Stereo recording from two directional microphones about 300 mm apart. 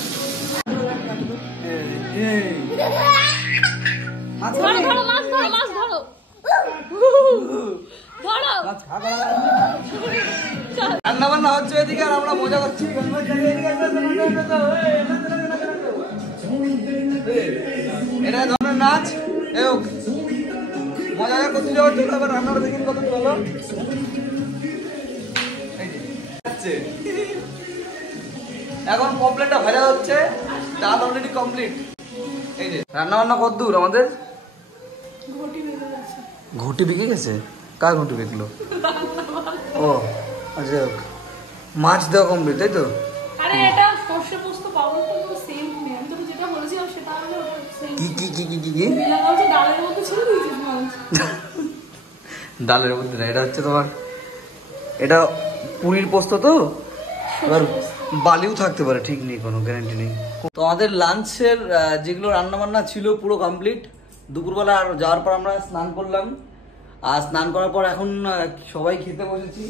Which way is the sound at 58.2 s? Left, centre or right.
Centre.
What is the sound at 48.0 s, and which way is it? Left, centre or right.
A man's voice, centre.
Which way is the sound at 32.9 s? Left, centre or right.
Centre.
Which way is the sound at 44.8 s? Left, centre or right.
Right.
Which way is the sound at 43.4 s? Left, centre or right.
Right.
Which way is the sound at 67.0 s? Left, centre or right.
Centre.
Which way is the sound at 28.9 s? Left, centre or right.
Centre.